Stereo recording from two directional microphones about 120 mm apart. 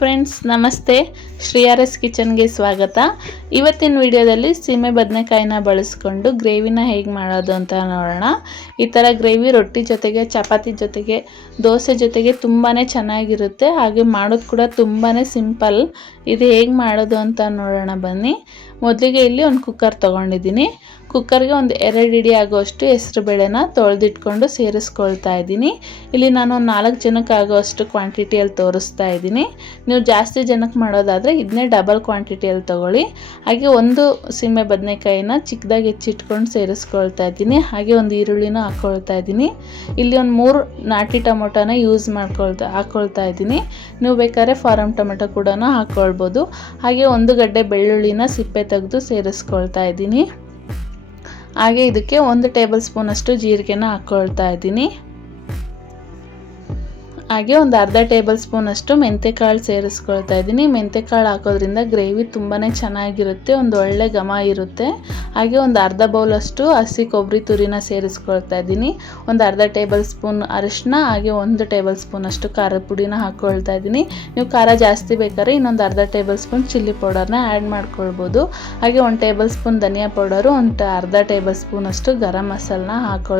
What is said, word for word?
Friends ನಮಸ್ತೆ, ಶ್ರೀಯಾರಸ್ ಕಿಚನ್ಗೆ ಸ್ವಾಗತ. ಇವತ್ತಿನ ವಿಡಿಯೋದಲ್ಲಿ ಸೀಮೆ ಬದನೆಕಾಯಿನ ಬಳಸ್ಕೊಂಡು ಗ್ರೇವಿನ ಹೇಗೆ ಮಾಡೋದು ಅಂತ ನೋಡೋಣ. ಈ ಥರ ಗ್ರೇವಿ ರೊಟ್ಟಿ ಜೊತೆಗೆ, ಚಪಾತಿ ಜೊತೆಗೆ, ದೋಸೆ ಜೊತೆಗೆ ತುಂಬಾ ಚೆನ್ನಾಗಿರುತ್ತೆ. ಹಾಗೆ ಮಾಡೋದು ಕೂಡ ತುಂಬಾ ಸಿಂಪಲ್. ಇದು ಹೇಗೆ ಮಾಡೋದು ಅಂತ ನೋಡೋಣ ಬನ್ನಿ. ಮೊದಲಿಗೆ ಇಲ್ಲಿ ಒಂದು ಕುಕ್ಕರ್ ತೊಗೊಂಡಿದ್ದೀನಿ. ಕುಕ್ಕರ್ಗೆ ಒಂದು ಎರಡು ಇಡಿ ಆಗೋಷ್ಟು ಹೆಸರು ಬೇಳೆನ ತೊಳೆದಿಟ್ಕೊಂಡು ಸೇರಿಸ್ಕೊಳ್ತಾ ಇದ್ದೀನಿ. ಇಲ್ಲಿ ನಾನು ನಾಲ್ಕು ಜನಕ್ಕೆ ಆಗೋಷ್ಟು ಕ್ವಾಂಟಿಟಿಯಲ್ಲಿ ತೋರಿಸ್ತಾ ಇದ್ದೀನಿ. ನೀವು ಜಾಸ್ತಿ ಜನಕ್ಕೆ ಮಾಡೋದಾದರೆ ಇದನ್ನೇ ಡಬಲ್ ಕ್ವಾಂಟಿಟಿಯಲ್ಲಿ ತೊಗೊಳ್ಳಿ. ಹಾಗೆ ಒಂದು ಸೀಮೆ ಬದನೆಕಾಯಿನ ಚಿಕ್ಕದಾಗಿ ಹೆಚ್ಚಿಟ್ಕೊಂಡು ಸೇರಿಸ್ಕೊಳ್ತಾ ಇದ್ದೀನಿ. ಹಾಗೆ ಒಂದು ಈರುಳ್ಳಿನ ಹಾಕ್ಕೊಳ್ತಾ ಇದ್ದೀನಿ. ಇಲ್ಲಿ ಒಂದು ಮೂರು ನಾಟಿ ಟೊಮೊಟೊನ ಯೂಸ್ ಮಾಡ್ಕೊಳ್ತಾ ಹಾಕ್ಕೊಳ್ತಾ ಇದ್ದೀನಿ. ನೀವು ಬೇಕಾದ್ರೆ ಫಾರಮ್ ಟೊಮೆಟೊ ಕೂಡ ಹಾಕ್ಕೊಳ್ಬೋದು. ಹಾಗೆ ಒಂದು ಗಡ್ಡೆ ಬೆಳ್ಳುಳ್ಳಿನ ಸಿಪ್ಪೆ ತೆಗೆದು ಸೇರಿಸ್ಕೊಳ್ತಾ ಇದ್ದೀನಿ. ಹಾಗೆ ಇದಕ್ಕೆ ಒಂದು ಟೇಬಲ್ ಸ್ಪೂನಷ್ಟು ಜೀರಿಗೆನ ಹಾಕ್ಕೊಳ್ತಾ ಇದ್ದೀನಿ. ಹಾಗೆ ಒಂದು ಅರ್ಧ ಟೇಬಲ್ ಸ್ಪೂನಷ್ಟು ಮೆಂತ್ಯಕಾಳು ಸೇರಿಸ್ಕೊಳ್ತಾ ಇದ್ದೀನಿ. ಮೆಂತ್ಯಕಾಳು ಹಾಕೋದ್ರಿಂದ ಗ್ರೇವಿ ತುಂಬಾ ಚೆನ್ನಾಗಿರುತ್ತೆ, ಒಂದು ಒಳ್ಳೆ ಘಮ ಇರುತ್ತೆ. ಹಾಗೆ ಒಂದು ಅರ್ಧ ಬೌಲಷ್ಟು ಹಸಿ ಕೊಬ್ಬರಿ ತುರಿನ ಸೇರಿಸ್ಕೊಳ್ತಾ ಇದ್ದೀನಿ. ಒಂದು ಅರ್ಧ ಟೇಬಲ್ ಸ್ಪೂನ್ ಅರಿಶಿನ, ಹಾಗೆ ಒಂದು ಟೇಬಲ್ ಸ್ಪೂನಷ್ಟು ಖಾರದ ಪುಡಿನ ಹಾಕ್ಕೊಳ್ತಾ ಇದ್ದೀನಿ. ನೀವು ಖಾರ ಜಾಸ್ತಿ ಬೇಕಾದ್ರೆ ಇನ್ನೊಂದು ಅರ್ಧ ಟೇಬಲ್ ಸ್ಪೂನ್ ಚಿಲ್ಲಿ ಪೌಡರ್ನ ಆ್ಯಡ್ ಮಾಡ್ಕೊಳ್ಬೋದು. ಹಾಗೆ ಒಂದು ಟೇಬಲ್ ಸ್ಪೂನ್ ಧನಿಯಾ ಪೌಡರು, ಒಂದು ಅರ್ಧ ಟೇಬಲ್ ಸ್ಪೂನಷ್ಟು ಗರಂ ಮಸಾಲನ ಹಾಕ್ಕೊಳ್ತಾ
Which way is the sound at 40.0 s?
30° left (ahead or behind).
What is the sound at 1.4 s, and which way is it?
Speech, 40° left (ahead or behind).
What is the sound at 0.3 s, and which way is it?
Speech, 50° left (ahead or behind).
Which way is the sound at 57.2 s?
40° left (ahead or behind).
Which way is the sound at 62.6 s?
40° left (ahead or behind).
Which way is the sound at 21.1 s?
35° left (ahead or behind).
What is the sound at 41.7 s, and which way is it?
A woman's voice, 35° left (ahead or behind).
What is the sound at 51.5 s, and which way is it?
A woman's voice, 35° left (ahead or behind).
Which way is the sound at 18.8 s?
35° left (ahead or behind).